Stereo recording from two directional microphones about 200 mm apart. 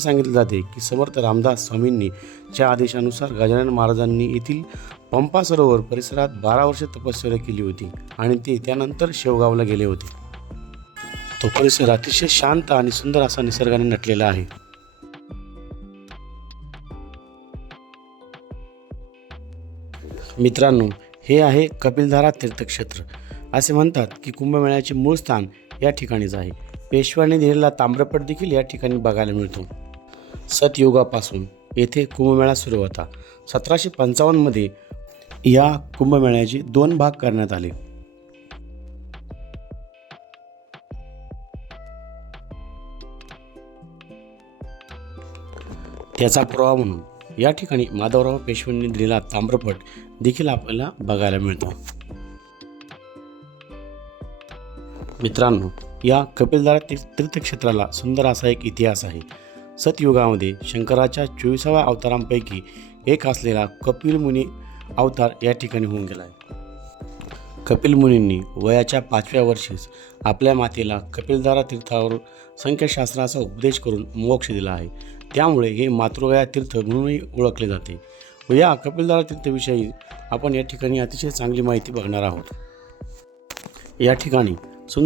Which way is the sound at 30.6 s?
35° right (ahead or behind).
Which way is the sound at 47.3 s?
45° right (ahead or behind).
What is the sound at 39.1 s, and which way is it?
Music, centre (ahead or behind).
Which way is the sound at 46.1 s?
45° right (ahead or behind).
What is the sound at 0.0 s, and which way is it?
Speech, 40° right (ahead or behind).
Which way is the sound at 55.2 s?
25° right (ahead or behind).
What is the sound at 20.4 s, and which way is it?
Speech, 40° right (ahead or behind).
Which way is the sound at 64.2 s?
40° right (ahead or behind).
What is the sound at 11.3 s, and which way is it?
Speech, 40° right (ahead or behind).